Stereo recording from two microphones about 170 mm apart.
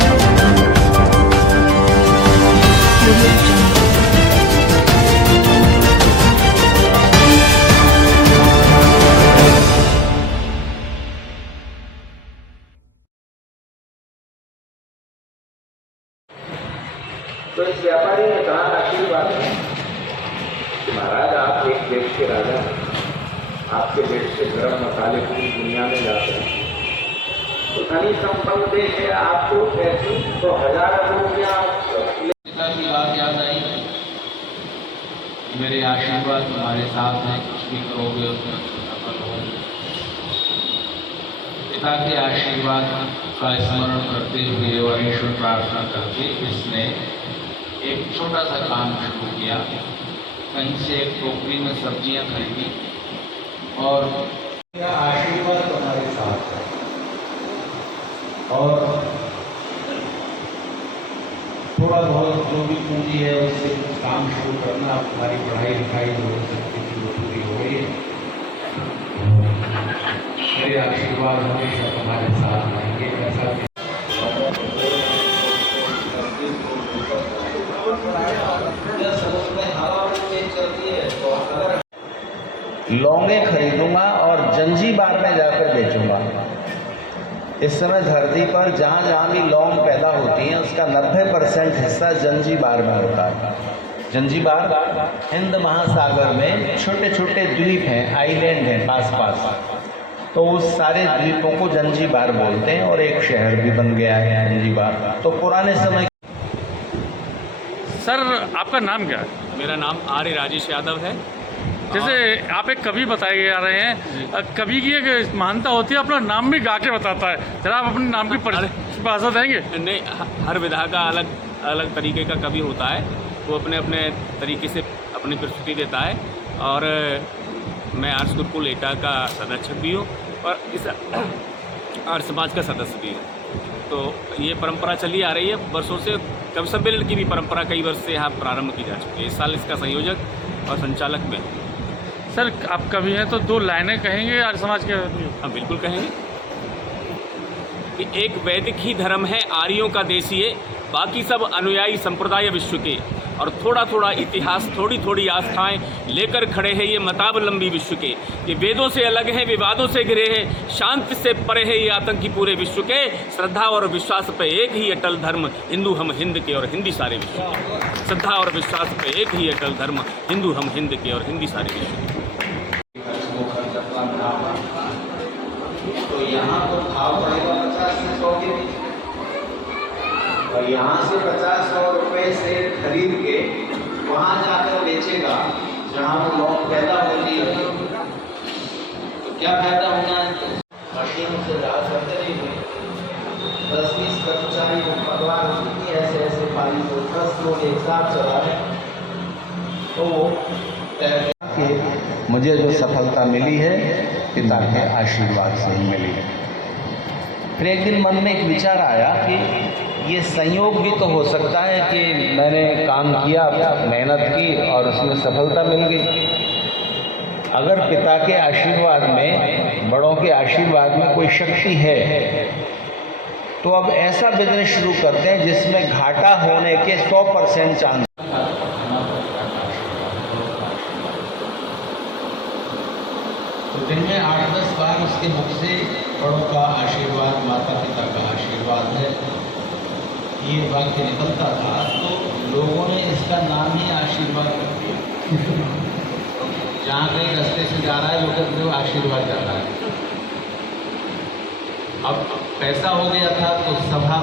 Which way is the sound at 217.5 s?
45° left (ahead or behind).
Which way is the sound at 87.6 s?
55° left (ahead or behind).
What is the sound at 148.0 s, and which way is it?
Speech, 5° right (ahead or behind).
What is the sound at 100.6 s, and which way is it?
A man's voice, 50° left (ahead or behind).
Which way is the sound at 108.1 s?
5° right (ahead or behind).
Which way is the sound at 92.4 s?
50° left (ahead or behind).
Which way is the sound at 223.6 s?
50° left (ahead or behind).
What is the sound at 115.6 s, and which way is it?
A man's voice, 10° right (ahead or behind).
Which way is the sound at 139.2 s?
5° left (ahead or behind).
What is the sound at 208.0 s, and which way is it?
A man's voice, 50° left (ahead or behind).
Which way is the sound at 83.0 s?
55° left (ahead or behind).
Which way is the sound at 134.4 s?
Centre (ahead or behind).